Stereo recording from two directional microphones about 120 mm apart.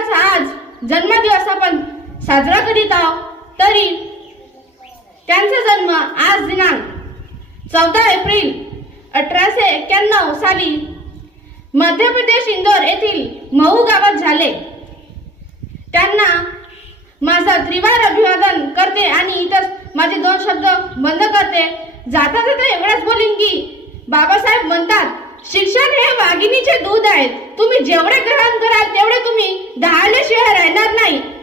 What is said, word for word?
आज जन्मदिवस आपण साजरा करीत आहोत, तरी त्यांचा जन्म आज दिनांक चौदा एप्रिल अठराशे एक्क्याण्णव साली मध्य प्रदेश इंदोर येथील महू गावात झाले। त्यांना माझा त्रिवार अभिवादन करते आणि इतर माझे दोन शब्द बंद करते। जाता जाता एवढंच बोलीन की बाबासाहेब म्हणतात, शिक्षण हे वाघिणीचे दूध आहे, तुम्ही जेवढे ग्रहण कराल तेवढे तुम्ही दहाल्याशिवाय राहणार नाही।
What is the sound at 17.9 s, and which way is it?
A woman's voice, 15° left (ahead or behind).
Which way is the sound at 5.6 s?
15° left (ahead or behind).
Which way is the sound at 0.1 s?
15° left (ahead or behind).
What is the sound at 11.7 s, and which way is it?
A woman's voice, 15° left (ahead or behind).